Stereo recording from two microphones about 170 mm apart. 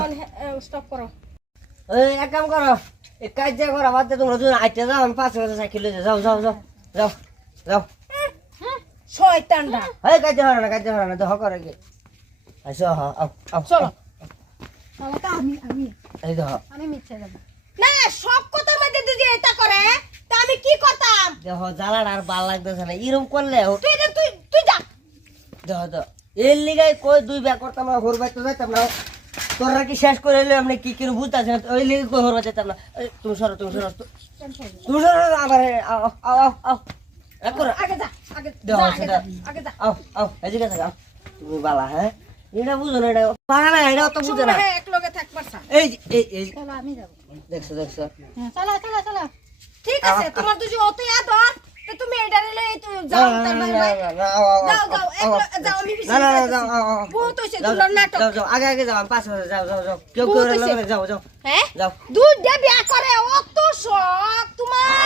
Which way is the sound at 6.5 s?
25° right (ahead or behind).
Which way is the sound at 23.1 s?
30° right (ahead or behind).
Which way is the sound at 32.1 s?
30° right (ahead or behind).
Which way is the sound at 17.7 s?
55° right (ahead or behind).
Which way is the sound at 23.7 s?
10° right (ahead or behind).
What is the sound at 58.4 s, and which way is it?
Speech, 30° right (ahead or behind).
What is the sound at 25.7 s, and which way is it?
Speech, 30° right (ahead or behind).